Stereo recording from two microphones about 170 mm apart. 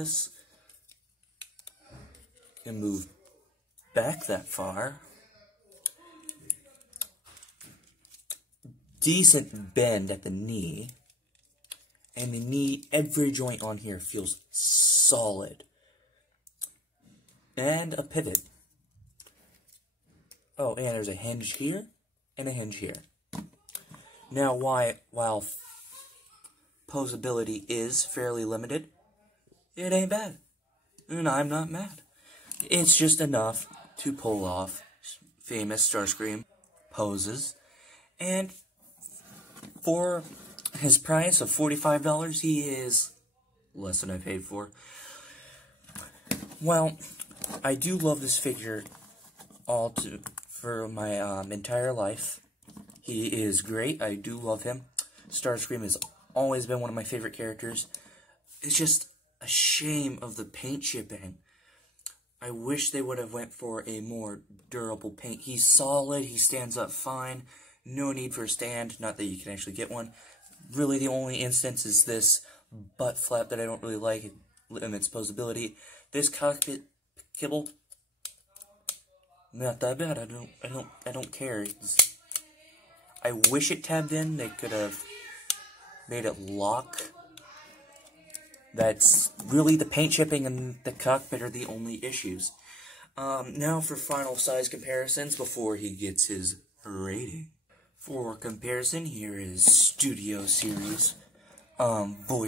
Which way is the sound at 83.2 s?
5° left (ahead or behind).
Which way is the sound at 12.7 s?
30° left (ahead or behind).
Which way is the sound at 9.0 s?
20° left (ahead or behind).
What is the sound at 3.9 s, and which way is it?
Speech, 15° left (ahead or behind).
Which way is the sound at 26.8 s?
5° left (ahead or behind).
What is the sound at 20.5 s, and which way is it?
Speech, 25° left (ahead or behind).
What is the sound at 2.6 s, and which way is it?
Speech, 20° left (ahead or behind).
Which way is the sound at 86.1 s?
Centre (ahead or behind).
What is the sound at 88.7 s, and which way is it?
Speech, 5° left (ahead or behind).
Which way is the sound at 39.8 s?
Centre (ahead or behind).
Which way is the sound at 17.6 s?
25° left (ahead or behind).